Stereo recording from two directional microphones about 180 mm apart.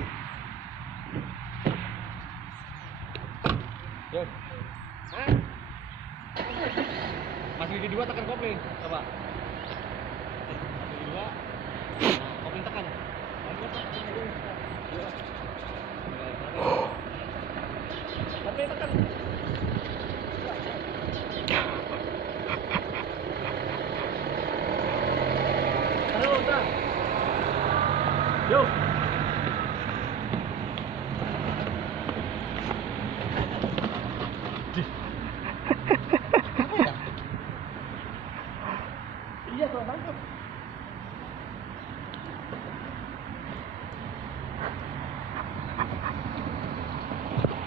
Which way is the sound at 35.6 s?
20° right (ahead or behind).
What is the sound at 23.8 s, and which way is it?
Vehicle, 60° right (ahead or behind).